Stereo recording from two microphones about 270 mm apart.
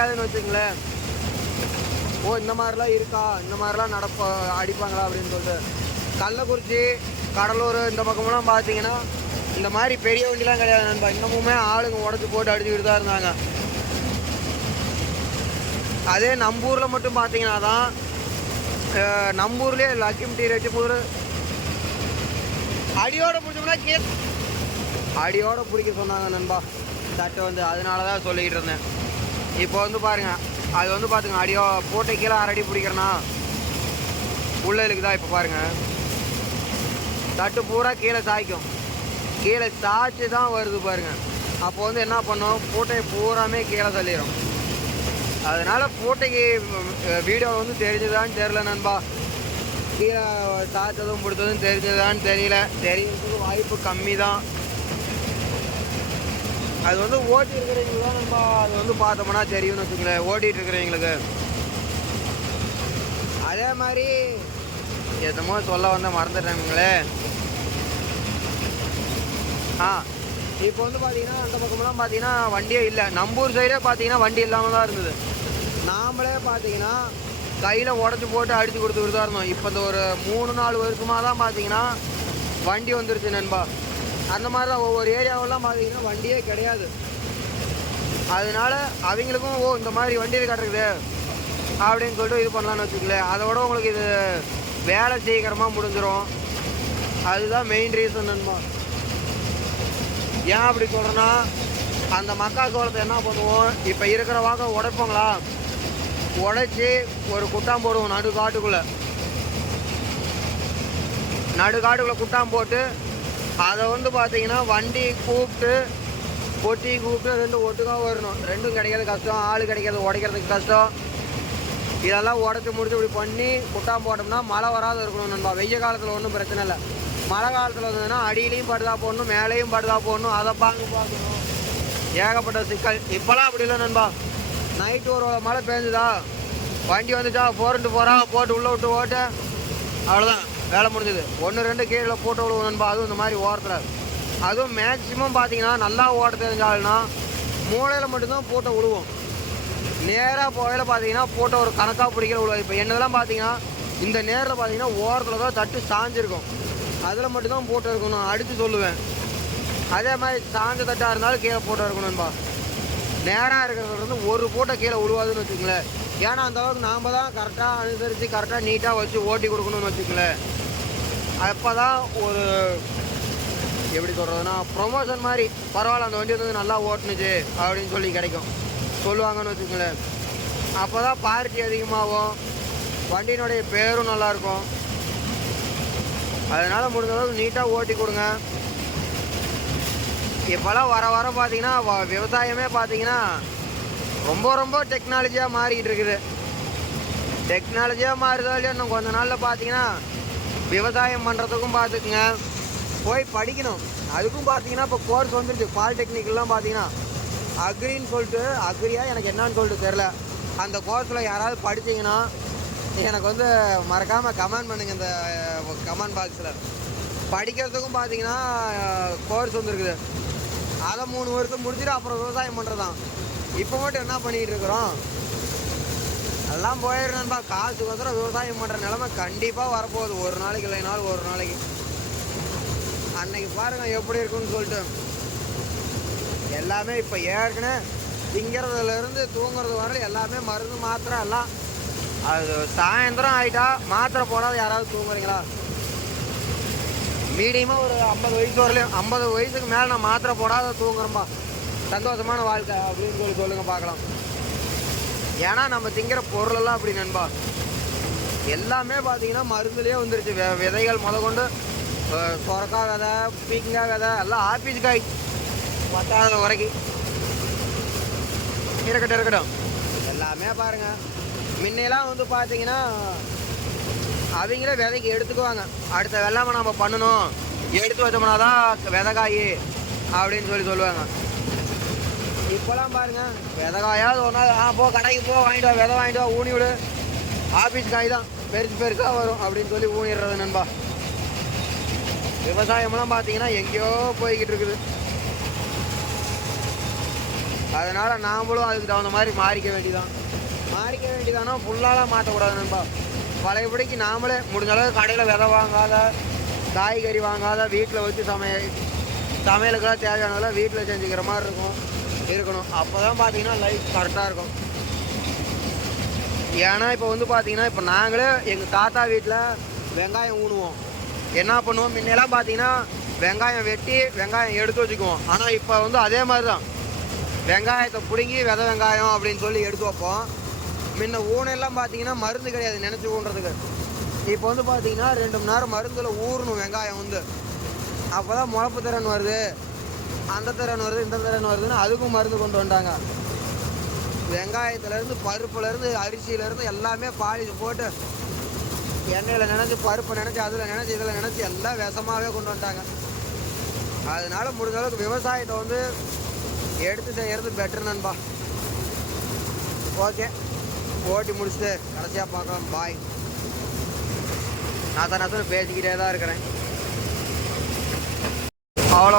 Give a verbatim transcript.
வச்சுங்களேன். ஓ இந்த மாதிரிலாம் இருக்கா, இந்த மாதிரிலாம் நடப்ப அடிப்பாங்களா அப்படின்னு சொல்லிட்டு. கள்ளக்குறிச்சி கடலூர் இந்த பக்கமெல்லாம் பார்த்தீங்கன்னா இந்த மாதிரி பெரிய வண்டிலாம் கிடையாது நண்பா. இன்னமுமே ஆளுங்க உடச்சி போட்டு அடிச்சுக்கிட்டு தான் இருந்தாங்க. அதே நம்பூரில் மட்டும் பார்த்தீங்கன்னா தான் நம்பூர்லேயே லக்கிம் டீ ரெட்டிப்பூர் அடியோட பிடிச்சோம்னா கே அடியோட பிடிக்க சொன்னாங்க நண்பா தட்டை வந்து. அதனால தான் சொல்லிக்கிட்டு இருந்தேன். இப்போ வந்து பாருங்கள், அது வந்து பார்த்துங்க அடியோ போட்டை கீழே அரடி பிடிக்கிறேன்னா உள்ளலுக்கு தான். இப்போ பாருங்கள் தட்டு பூரா கீழே சாய்க்கும், கீழே சாய்ச்சி தான் வருது பாருங்கள். அப்போ வந்து என்ன பண்ணோம், போட்டையை பூராமே கீழே தள்ளிடும். அதனால் போட்டைக்கு வீடியோ வந்து தெரிஞ்சுதான்னு தெரில நண்பா. கீழே சாய்ச்சதும் பிடிச்சதும் தெரிஞ்சதான்னு தெரியல. தெரியறதுக்கு வாய்ப்பு கம்மி தான். அது வந்து ஓட்டி இருக்கிறவங்களுக்கு தான் நண்பா அது வந்து பார்த்தோம்னா தெரியும்னு வச்சுங்களேன், ஓட்டிகிட்டு இருக்கிறவங்களுக்கு. அதே மாதிரி எதுமோ சொல்ல வந்த மறந்துட்டாங்களே. ஆ இப்போ வந்து பார்த்தீங்கன்னா அந்த பக்கமெல்லாம் பார்த்தீங்கன்னா வண்டியே இல்லை. நம்பூர் சைடே பார்த்தீங்கன்னா வண்டி இல்லாமல் தான் இருந்தது. நாமளே பார்த்தீங்கன்னா கையில் உடச்சி போட்டு அடித்து கொடுத்துக்கிட்டு தான் இருந்தோம். இப்போ இந்த ஒரு மூணு நாலு வருஷமாக தான் பார்த்தீங்கன்னா வண்டி வந்துருச்சு நண்பா. அந்த மாதிரி தான் ஒவ்வொரு ஏரியாவெல்லாம் பார்த்தீங்கன்னா வண்டியே கிடையாது. அதனால அவங்களுக்கும் ஓ இந்த மாதிரி வண்டியில் கட்டுறது அப்படின்னு சொல்லிட்டு இது பண்ணலான்னு வச்சுக்கலேன். அதோட உங்களுக்கு இது வேலை சீக்கிரமாக முடிஞ்சிடும். அதுதான் மெயின் ரீசன் நண்பா. ஏன் அப்படி சொல்கிறேன்னா, அந்த மக்காச்சோளத்தை என்ன பண்ணுவோம், இப்போ இருக்கிற வாக்க உடைப்போங்களா, உடைச்சி ஒரு குட்டாம் போடுவோம் நடு காட்டுக்குள்ளே. நடு காட்டுக்குள்ளே குட்டாம் போட்டு அதை வந்து பார்த்தீங்கன்னா வண்டி கூப்பிட்டு பொட்டி கூப்பிட்டு ரெண்டும் ஒட்டுக்காக வரணும். ரெண்டும் கிடைக்கிறது கஷ்டம், ஆள் கிடைக்கிறது உடைக்கிறதுக்கு கஷ்டம். இதெல்லாம் உடச்சி முடிச்சு இப்படி பண்ணி குட்டாம் போட்டோம்னா மழை வராது இருக்கணும் நண்பா. வெய்ய காலத்தில் ஒன்றும் பிரச்சனை இல்லை. மழை காலத்தில் வந்ததுன்னா அடியிலையும் படுதா போடணும், மேலேயும் படுதா போடணும், அதை பாங்கு பார்க்கணும், ஏகப்பட்ட சிக்கல். இப்போலாம் அப்படி இல்லை நண்பா. நைட்டு ஒரு மழை பெஞ்சுதா, வண்டி வந்துச்சா போரண்டு போகிறா போட்டு உள்ளே விட்டு ஓட்டு, அவ்வளோதான் வேலை முடிஞ்சது. ஒன்று ரெண்டு கீழே போட்டு விடுவோம் நண்பா. அதுவும் இந்த மாதிரி ஓரத்தில், அதுவும் மேக்ஸிமம் பார்த்தீங்கன்னா நல்லா ஓட்ட தெரிஞ்சாலும்னா மூளையில் மட்டும்தான் போட்டோ விடுவோம். நேராக போகையில் பார்த்தீங்கன்னா போட்டோ ஒரு கணக்காக பிடிக்கிற விடுவோம். இப்போ என்னதெல்லாம் பார்த்தீங்கன்னா இந்த நேரில் பார்த்தீங்கன்னா ஓரத்தில் தான் தட்டு சாஞ்சிருக்கும், அதில் மட்டும்தான் போட்டோ இருக்கணும் அடித்து சொல்லுவேன். அதே மாதிரி சாஞ்ச தட்டாக இருந்தாலும் கீழே போட்டோ இருக்கணும்பா. நேராக இருக்கிறது வந்து ஒரு போட்டோ கீழே விழுவாதுன்னு வச்சுக்கங்களேன். ஏன்னா அந்தளவுக்கு நாம் தான் கரெக்டாக அனுசரித்து கரெக்டாக நீட்டாக வச்சு ஓட்டி கொடுக்கணும்னு வச்சுக்கங்களேன். அப்போ தான் ஒரு எப்படி சொல்கிறதுனா ப்ரொமோஷன் மாதிரி, பரவாயில்ல அந்த வண்டி வந்து நல்லா ஓட்டுனுச்சு அப்படின்னு சொல்லி கிடைக்கும் சொல்லுவாங்கன்னு வச்சுக்கங்களேன். அப்போ தான் பார்ட்டி அதிகமாகும், வண்டியினுடைய பேரும் நல்லாயிருக்கும். அதனால் முடிஞ்ச அளவுக்கு நீட்டாக ஓட்டி கொடுங்க. இப்போலாம் வர வர பார்த்தீங்கன்னா விவசாயமே பார்த்தீங்கன்னா ரொம்ப ரொம்ப டெக்னாலஜியாக மாறிக்கிட்டு இருக்குது. டெக்னாலஜியாக மாறுதோ இல்லையோ இன்னும் கொஞ்ச நாளில் பார்த்தீங்கன்னா விவசாயம் பண்ணுறதுக்கும் பார்த்துக்குங்க, போய் படிக்கணும் அதுக்கும் பார்த்தீங்கன்னா இப்போ கோர்ஸ் வந்துருச்சு. பாலிடெக்னிக்கெலாம் பார்த்தீங்கன்னா அக்ரின்னு சொல்லிட்டு, அக்ரியா எனக்கு என்னான்னு சொல்லிட்டு தெரில, அந்த கோர்ஸில் யாராவது படிச்சிங்கன்னா எனக்கு வந்து மறக்காமல் கமெண்ட் பண்ணுங்கள் இந்த கமெண்ட் பாக்ஸில். படிக்கிறதுக்கும் பார்த்தீங்கன்னா கோர்ஸ் வந்துருக்குது. அதை மூணு வருஷம் முடிச்சுட்டு அப்புறம் விவசாயம் பண்ணுறது தான். இப்போ மட்டும் என்ன பண்ணிக்கிட்டு இருக்கிறோம், எல்லாம் போயிடுறேன்பா. காசுக்கு வந்துடும் விவசாயம் பண்ணுற நிலமை கண்டிப்பாக வரப்போகுது, ஒரு நாளைக்கு இல்லைனாலும் ஒரு நாளைக்கு. அன்னைக்கு பாருங்கள் எப்படி இருக்குன்னு சொல்லிட்டு. எல்லாமே இப்போ ஏற்கனவே திங்கிறதுலேருந்து தூங்குறது வரை எல்லாமே மருந்து மாத்திரை எல்லாம். அது சாயந்தரம் ஆகிட்டா மாத்திரை போடாத யாராவது தூங்குறீங்களா? மீடியமாக ஒரு ஐம்பது வயசு வரலையும், ஐம்பது வயசுக்கு மேலே நான் மாத்திரை போடாத தூங்குறேன்பா, சந்தோஷமான வாழ்க்கை அப்படின்னு சொல்லி சொல்லுங்கள் பார்க்கலாம். ஏன்னா நம்ம திங்கிற பொருளெல்லாம் அப்படி நண்பா, எல்லாமே பார்த்தீங்கன்னா மருந்துலேயே வந்துருச்சு. விதைகள் முத கொண்டு சொரக்காய் விதை, பீக்கங்காய் விதை எல்லாம் ஆஃபீஸ் காய் பத்தாத வரைக்கும் இருக்கட்டும் இருக்கட்டும் எல்லாமே பாருங்கள். முன்னெல்லாம் வந்து பார்த்தீங்கன்னா அவங்களே விதைக்கு எடுத்துக்குவாங்க. அடுத்த வெள்ளாமை நம்ம பண்ணணும், எடுத்து வச்சோம்னா தான் விதைக்காய் அப்படின்னு சொல்லி சொல்லுவாங்க. இப்போலாம் பாருங்கள் விதைக்காயாவது ஒன்றா ஆ போ கடைக்கு போ வாங்கிட்டு வா, விதை வாங்கிட்டு வா, ஊனி விடு, ஆஃபீஸ் காய் தான் பெருசு பெருசாக வரும் அப்படின்னு சொல்லி ஊனிடுறது நண்பா. விவசாயம்லாம் பார்த்தீங்கன்னா எங்கேயோ போய்கிட்டு இருக்குது. அதனால் நாமளும் அதுக்கு தகுந்த மாதிரி மாறிக்க வேண்டியதான். மாறிக்க வேண்டியதானா ஃபுல்லாலாம் மாற்றக்கூடாது நண்பா. பழையபடிக்கு நாமளே முடிஞ்ச அளவுக்கு கடையில் விதை வாங்காத, காய்கறி வாங்காத, வீட்டில் வச்சு சமையல் சமையலுக்கெல்லாம் தேவையானதெல்லாம் வீட்டில் செஞ்சுக்கிற மாதிரி இருக்கும் இருக்கணும். அப்போ தான் பார்த்தீங்கன்னா லைஃப் கரெக்டாக இருக்கும். ஏன்னா இப்போ வந்து பார்த்தீங்கன்னா இப்போ நாங்களே எங்கள் தாத்தா வீட்டில் வெங்காயம் ஊனுவோம். என்ன பண்ணுவோம், முன்னெல்லாம் பார்த்தீங்கன்னா வெங்காயம் வெட்டி வெங்காயம் எடுத்து வச்சுக்குவோம். ஆனால் இப்போ வந்து அதே மாதிரி தான் வெங்காயத்தை பிடுங்கி விதை வெங்காயம் அப்படின்னு சொல்லி எடுத்து வைப்போம். முன்ன ஊனெல்லாம் பார்த்தீங்கன்னா மருந்து கிடையாது நினச்சி ஊன்றதுக்கு. இப்போ வந்து பார்த்தீங்கன்னா ரெண்டு மணி நேரம் மருந்தில் ஊறணும் வெங்காயம் வந்து. அப்போ தான் முளப்பு திறன் வருது, அந்த திறன் வருது, இந்த திறன் வருதுன்னு அதுக்கும் மருந்து கொண்டு வந்துட்டாங்க. வெங்காயத்துலேருந்து பருப்புலேருந்து அரிசியிலேருந்து எல்லாமே பாலிஷ் போட்டு எண்ணெயில் நினச்சி, பருப்பை நினச்சி, அதில் நினச்சி, இதில் நினச்சி எல்லாம் விஷமாகவே கொண்டு வந்துட்டாங்க. அதனால முடிஞ்ச அளவுக்கு விவசாயத்தை வந்து எடுத்து செய்கிறது பெட்டர் நண்பா. ஓகே, ஓட்டி முடிச்சுட்டு கடைசியாக பார்க்கலாம். பாய். நான் தான் நான் பேசிக்கிட்டே தான் இருக்கிறேன். அவ்வளோ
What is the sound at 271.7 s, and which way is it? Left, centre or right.
Speech, centre.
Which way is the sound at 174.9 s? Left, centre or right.
Centre.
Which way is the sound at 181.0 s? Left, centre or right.
Centre.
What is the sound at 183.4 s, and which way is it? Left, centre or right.
Speech, centre.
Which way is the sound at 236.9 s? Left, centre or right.
Centre.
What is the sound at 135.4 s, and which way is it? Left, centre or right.
Speech, centre.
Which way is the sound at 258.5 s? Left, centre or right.
Centre.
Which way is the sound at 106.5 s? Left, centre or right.
Centre.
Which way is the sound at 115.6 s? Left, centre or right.
Centre.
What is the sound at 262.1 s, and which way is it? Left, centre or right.
Speech, centre.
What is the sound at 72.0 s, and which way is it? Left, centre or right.
Speech, centre.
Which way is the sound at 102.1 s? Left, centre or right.
Centre.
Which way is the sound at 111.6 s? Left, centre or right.
Centre.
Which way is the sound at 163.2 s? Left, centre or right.
Centre.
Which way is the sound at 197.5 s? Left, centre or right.
Centre.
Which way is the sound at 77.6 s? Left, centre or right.
Centre.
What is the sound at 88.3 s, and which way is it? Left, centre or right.
Speech, centre.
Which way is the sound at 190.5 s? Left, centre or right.
Centre.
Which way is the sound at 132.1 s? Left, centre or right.
Centre.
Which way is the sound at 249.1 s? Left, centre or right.
Centre.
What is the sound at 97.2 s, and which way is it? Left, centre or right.
Speech, centre.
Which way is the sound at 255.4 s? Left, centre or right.
Centre.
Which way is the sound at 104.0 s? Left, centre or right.
Centre.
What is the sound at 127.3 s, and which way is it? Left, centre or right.
Speech, centre.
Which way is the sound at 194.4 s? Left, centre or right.
Centre.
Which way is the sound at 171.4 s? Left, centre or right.
Centre.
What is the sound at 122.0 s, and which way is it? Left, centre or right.
Speech, centre.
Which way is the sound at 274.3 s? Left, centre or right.
Centre.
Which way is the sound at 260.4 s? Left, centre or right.
Centre.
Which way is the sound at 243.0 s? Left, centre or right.
Centre.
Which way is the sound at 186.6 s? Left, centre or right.
Centre.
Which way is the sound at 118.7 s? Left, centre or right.
Centre.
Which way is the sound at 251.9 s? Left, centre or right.
Centre.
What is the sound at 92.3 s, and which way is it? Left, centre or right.
Speech, centre.